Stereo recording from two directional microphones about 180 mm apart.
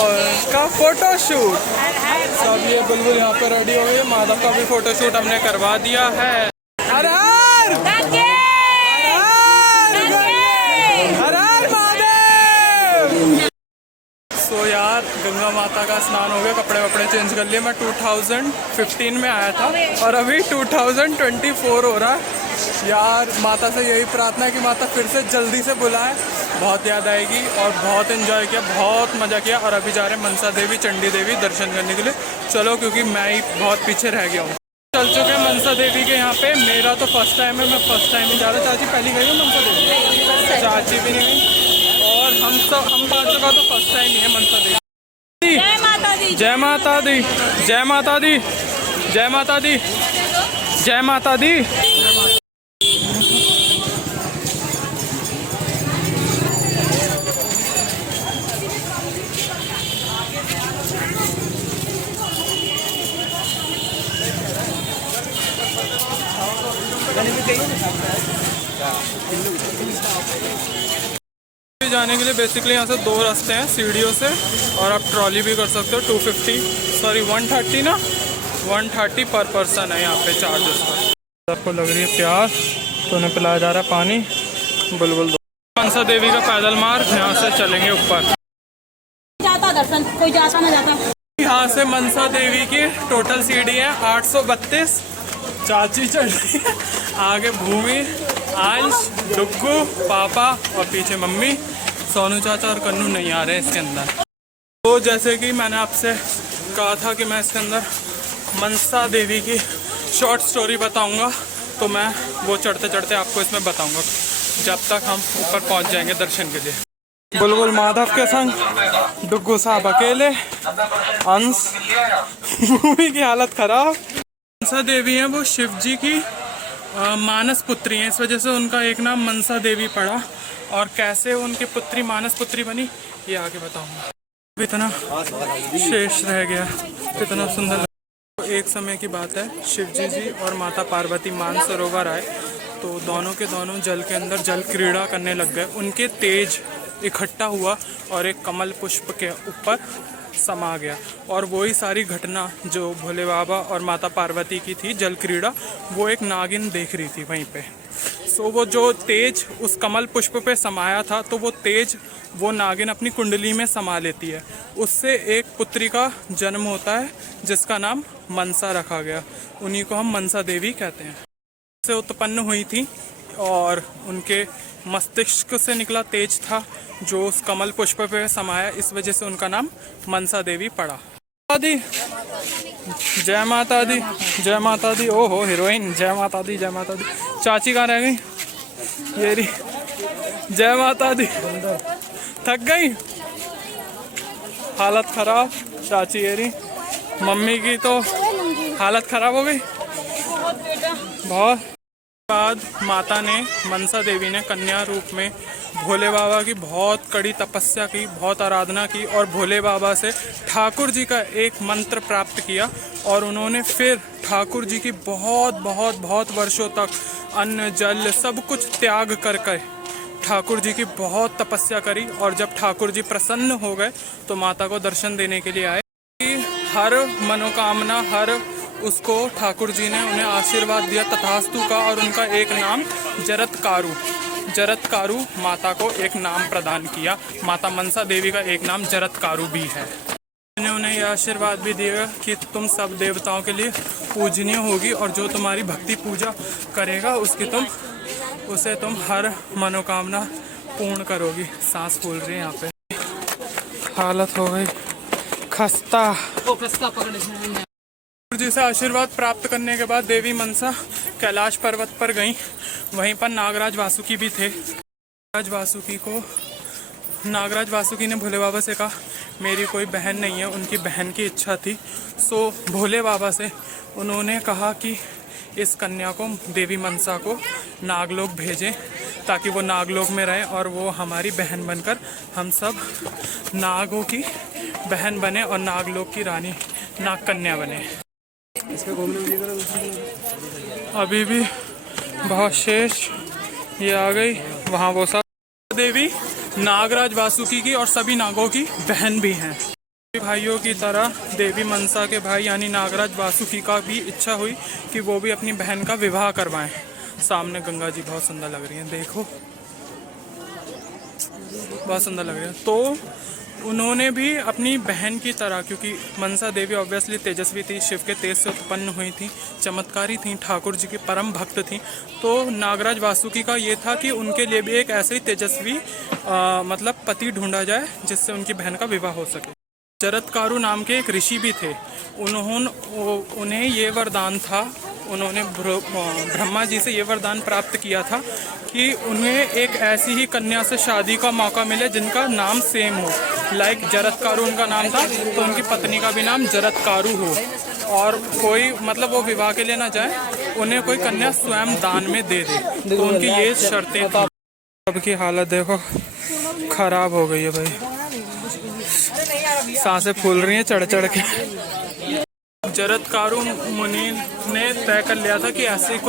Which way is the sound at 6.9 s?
15° right (ahead or behind).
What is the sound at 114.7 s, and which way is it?
Speech, 5° right (ahead or behind).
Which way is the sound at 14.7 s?
10° right (ahead or behind).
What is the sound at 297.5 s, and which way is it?
Speech, 5° right (ahead or behind).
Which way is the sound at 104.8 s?
Centre (ahead or behind).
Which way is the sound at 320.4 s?
5° right (ahead or behind).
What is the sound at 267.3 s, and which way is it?
Speech, centre (ahead or behind).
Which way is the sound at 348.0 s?
10° right (ahead or behind).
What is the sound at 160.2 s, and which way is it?
Speech, 10° right (ahead or behind).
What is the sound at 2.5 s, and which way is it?
Speech, 25° right (ahead or behind).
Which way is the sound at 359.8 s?
Centre (ahead or behind).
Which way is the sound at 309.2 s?
15° right (ahead or behind).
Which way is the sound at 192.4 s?
5° right (ahead or behind).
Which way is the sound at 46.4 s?
Centre (ahead or behind).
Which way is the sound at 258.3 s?
5° right (ahead or behind).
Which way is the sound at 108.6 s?
5° right (ahead or behind).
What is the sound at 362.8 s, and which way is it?
Speech, centre (ahead or behind).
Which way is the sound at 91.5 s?
5° right (ahead or behind).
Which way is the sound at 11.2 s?
15° right (ahead or behind).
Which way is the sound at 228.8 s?
10° right (ahead or behind).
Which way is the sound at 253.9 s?
5° right (ahead or behind).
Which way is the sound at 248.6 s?
10° right (ahead or behind).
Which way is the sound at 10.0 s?
5° right (ahead or behind).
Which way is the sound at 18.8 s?
10° right (ahead or behind).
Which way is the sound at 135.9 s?
Centre (ahead or behind).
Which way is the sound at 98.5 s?
5° right (ahead or behind).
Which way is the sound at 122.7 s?
Centre (ahead or behind).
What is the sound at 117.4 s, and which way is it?
Speech, 15° left (ahead or behind).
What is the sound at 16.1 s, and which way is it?
Speech, 10° right (ahead or behind).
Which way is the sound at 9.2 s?
15° right (ahead or behind).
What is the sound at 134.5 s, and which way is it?
Speech, 5° right (ahead or behind).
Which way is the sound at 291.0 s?
Centre (ahead or behind).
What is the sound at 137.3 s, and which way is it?
Speech, 5° right (ahead or behind).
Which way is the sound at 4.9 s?
Centre (ahead or behind).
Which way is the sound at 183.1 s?
Centre (ahead or behind).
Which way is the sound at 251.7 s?
5° right (ahead or behind).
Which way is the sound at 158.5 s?
5° right (ahead or behind).